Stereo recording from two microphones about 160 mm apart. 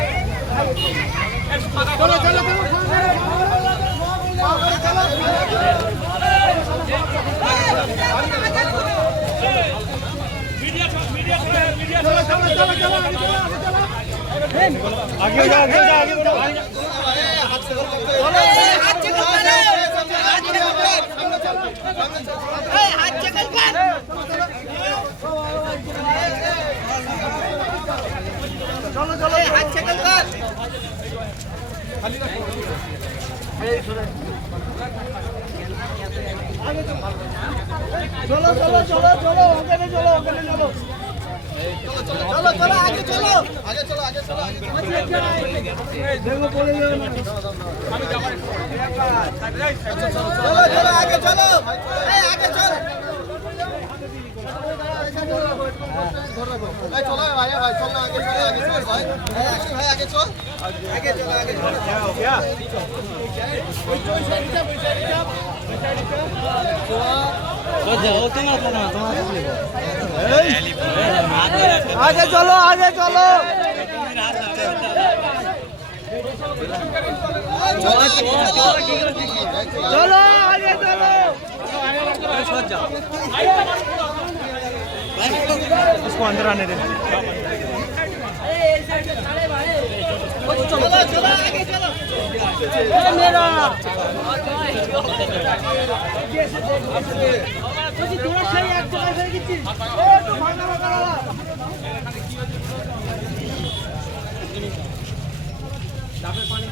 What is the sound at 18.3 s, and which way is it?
Chatter, 90° left.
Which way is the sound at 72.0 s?
15° right (ahead or behind).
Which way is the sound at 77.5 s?
30° left (ahead or behind).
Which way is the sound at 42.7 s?
35° left (ahead or behind).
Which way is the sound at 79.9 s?
40° right (ahead or behind).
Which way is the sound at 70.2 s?
40° left (ahead or behind).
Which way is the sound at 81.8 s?
25° right (ahead or behind).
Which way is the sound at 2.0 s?
40° right (ahead or behind).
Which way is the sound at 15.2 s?
60° left (ahead or behind).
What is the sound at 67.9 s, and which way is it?
Speech, 55° left (ahead or behind).